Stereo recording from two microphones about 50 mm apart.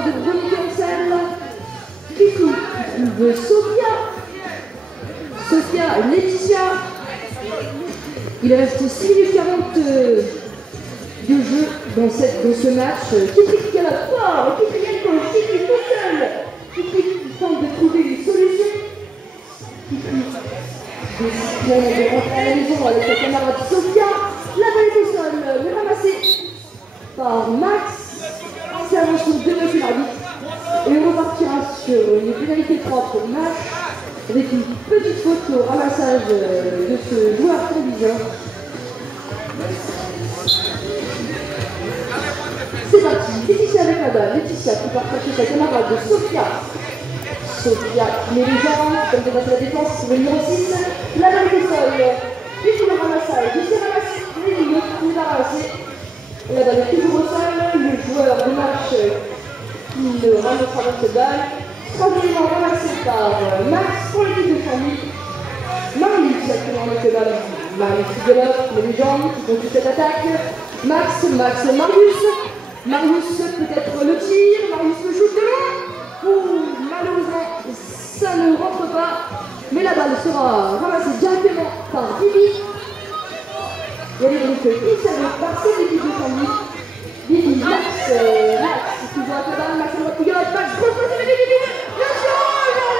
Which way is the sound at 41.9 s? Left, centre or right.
Centre.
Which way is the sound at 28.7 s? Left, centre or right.
Centre.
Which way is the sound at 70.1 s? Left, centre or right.
Centre.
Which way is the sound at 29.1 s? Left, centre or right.
Centre.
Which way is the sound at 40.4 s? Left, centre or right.
Centre.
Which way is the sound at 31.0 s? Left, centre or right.
Centre.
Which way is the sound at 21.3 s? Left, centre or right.
Centre.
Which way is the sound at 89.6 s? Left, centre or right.
Centre.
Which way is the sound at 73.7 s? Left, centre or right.
Centre.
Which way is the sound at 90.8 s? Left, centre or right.
Centre.